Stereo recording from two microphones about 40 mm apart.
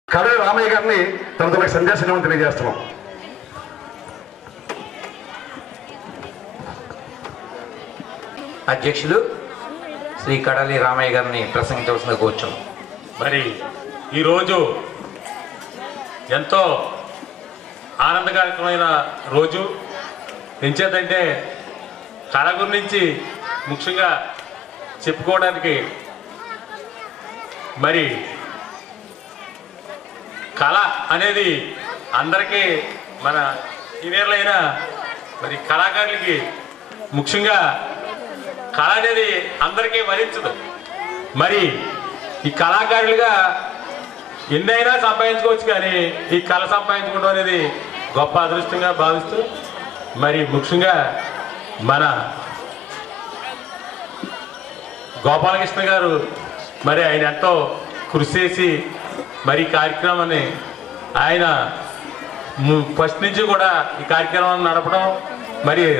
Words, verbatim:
కడలి రామయ్య గారిని తనతో సందేశం తెలియజేస్తున్నాం. అధ్యక్షులు శ్రీ కడలి రామయ్య గారిని ప్రసంగించవలసిన కూర్చున్నాం. మరి ఈరోజు ఎంతో ఆనందకరమైన రోజు. ఎంచేతంటే కళ గురించి ముఖ్యంగా చెప్పుకోవడానికి మరి కళ అనేది అందరికీ మన సీనియర్లైన మరి కళాకారులకి ముఖ్యంగా కళ అనేది అందరికీ వరించదు. మరి ఈ కళాకారులుగా ఎన్నైనా సంపాదించుకోవచ్చు, కానీ ఈ కళ సంపాదించుకోవడం అనేది గొప్ప అదృష్టంగా భావిస్తూ మరి ముఖ్యంగా మన గోపాలకృష్ణ గారు మరి ఆయన ఎంతో కృషి చేసి మరి ఈ కార్యక్రమాన్ని ఆయన ఫస్ట్ నుంచి కూడా ఈ కార్యక్రమాన్ని నడపడం మరి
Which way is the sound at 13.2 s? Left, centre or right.
Centre.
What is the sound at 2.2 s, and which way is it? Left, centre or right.
A man's voice, centre.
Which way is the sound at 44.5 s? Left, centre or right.
Centre.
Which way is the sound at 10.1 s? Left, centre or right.
Centre.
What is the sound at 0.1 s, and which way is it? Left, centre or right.
A man's voice, left.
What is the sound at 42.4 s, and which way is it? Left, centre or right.
A man's voice, centre.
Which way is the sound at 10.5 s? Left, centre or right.
Centre.